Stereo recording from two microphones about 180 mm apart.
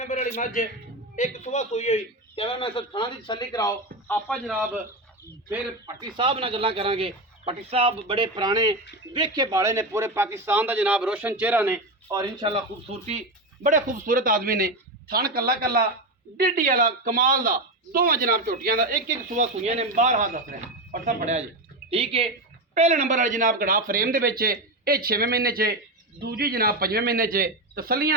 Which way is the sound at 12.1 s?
25° right (ahead or behind).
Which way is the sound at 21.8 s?
35° right (ahead or behind).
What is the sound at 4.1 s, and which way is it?
A man's voice, centre (ahead or behind).